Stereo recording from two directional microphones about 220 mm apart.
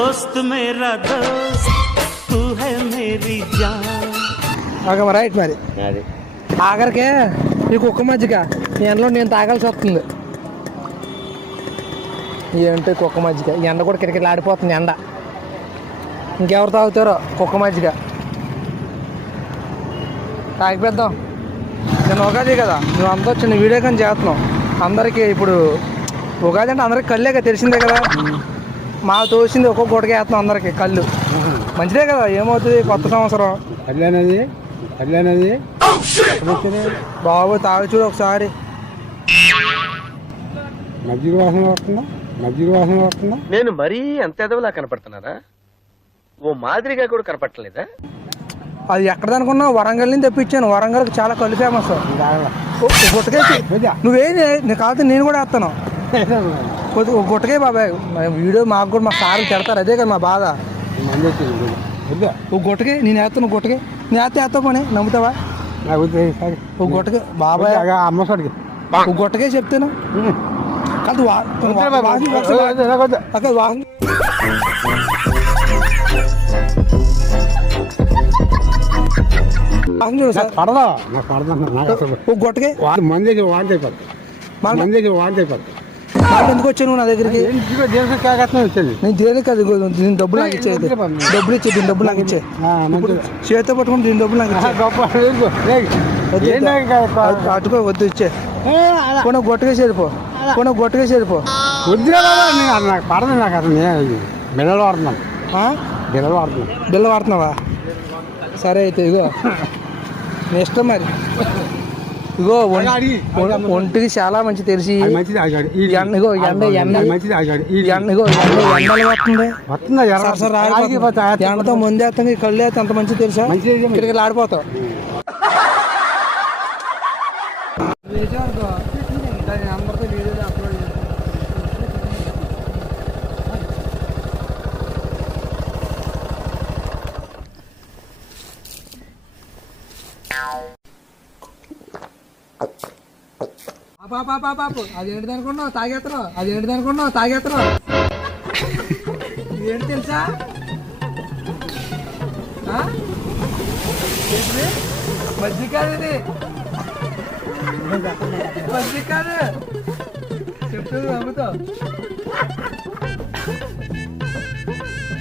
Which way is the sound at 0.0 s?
Centre (ahead or behind).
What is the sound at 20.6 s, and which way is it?
Speech, 20° left (ahead or behind).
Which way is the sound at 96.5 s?
5° right (ahead or behind).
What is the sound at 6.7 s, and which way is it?
Speech, 35° right (ahead or behind).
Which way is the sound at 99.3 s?
15° left (ahead or behind).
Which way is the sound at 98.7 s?
35° right (ahead or behind).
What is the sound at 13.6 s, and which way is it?
Speech, 35° right (ahead or behind).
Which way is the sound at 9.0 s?
35° right (ahead or behind).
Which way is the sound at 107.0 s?
25° left (ahead or behind).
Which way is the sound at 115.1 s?
30° right (ahead or behind).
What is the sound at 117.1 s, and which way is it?
A man's voice, 25° right (ahead or behind).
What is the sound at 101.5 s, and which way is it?
Crow, centre (ahead or behind).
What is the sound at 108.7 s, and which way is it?
Speech, 35° left (ahead or behind).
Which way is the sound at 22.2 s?
Centre (ahead or behind).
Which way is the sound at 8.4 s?
65° right (ahead or behind).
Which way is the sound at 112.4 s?
Centre (ahead or behind).